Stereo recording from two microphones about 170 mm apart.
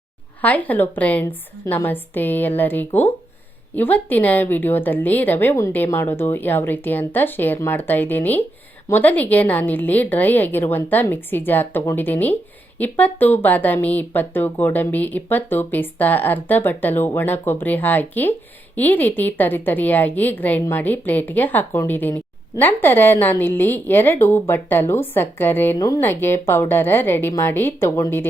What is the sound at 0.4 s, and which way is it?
A woman's voice, 10° left (ahead or behind).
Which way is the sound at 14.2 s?
10° left (ahead or behind).